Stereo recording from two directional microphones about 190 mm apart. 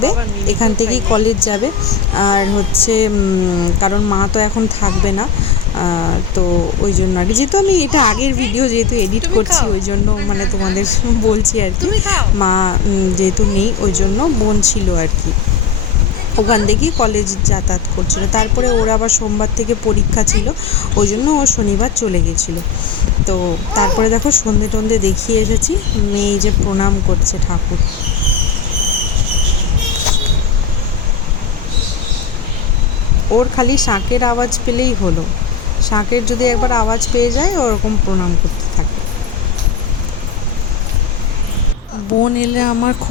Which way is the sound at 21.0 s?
30° left (ahead or behind).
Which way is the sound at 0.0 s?
30° left (ahead or behind).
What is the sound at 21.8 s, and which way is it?
Speech, 35° left (ahead or behind).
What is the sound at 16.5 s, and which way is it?
Speech, 35° left (ahead or behind).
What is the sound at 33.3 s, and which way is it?
Speech, 20° left (ahead or behind).